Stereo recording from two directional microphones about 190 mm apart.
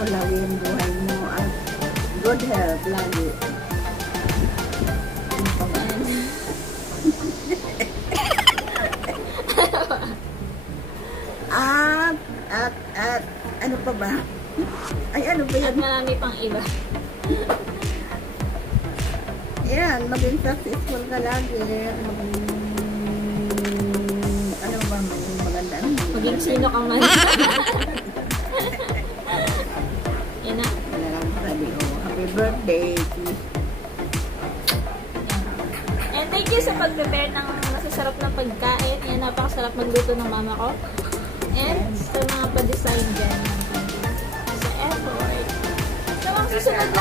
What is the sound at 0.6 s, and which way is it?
Music, centre (ahead or behind).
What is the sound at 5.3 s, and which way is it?
Music, centre (ahead or behind).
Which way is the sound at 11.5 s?
15° left (ahead or behind).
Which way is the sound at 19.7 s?
10° left (ahead or behind).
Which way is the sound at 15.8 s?
20° right (ahead or behind).